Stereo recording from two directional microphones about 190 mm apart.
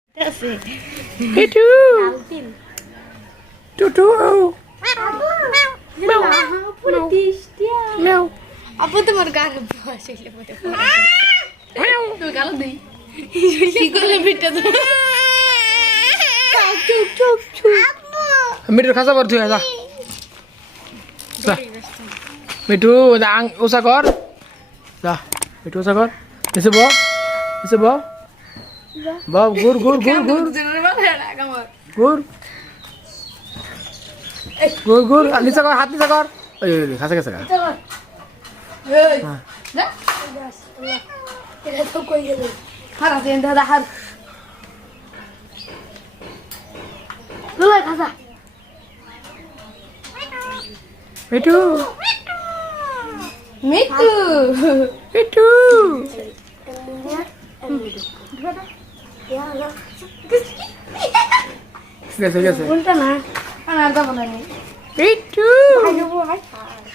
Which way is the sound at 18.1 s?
30° right (ahead or behind).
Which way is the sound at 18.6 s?
20° right (ahead or behind).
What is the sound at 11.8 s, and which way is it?
Speech, 15° right (ahead or behind).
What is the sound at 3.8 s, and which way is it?
Speech, 10° right (ahead or behind).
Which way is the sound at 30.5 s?
50° right (ahead or behind).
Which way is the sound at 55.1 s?
10° right (ahead or behind).